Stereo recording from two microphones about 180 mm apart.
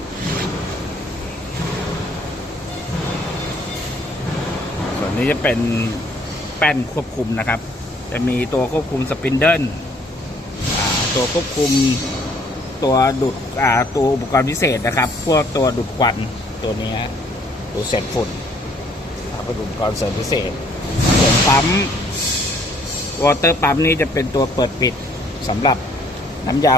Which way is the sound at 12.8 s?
20° left (ahead or behind).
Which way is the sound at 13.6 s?
15° left (ahead or behind).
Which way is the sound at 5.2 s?
10° left (ahead or behind).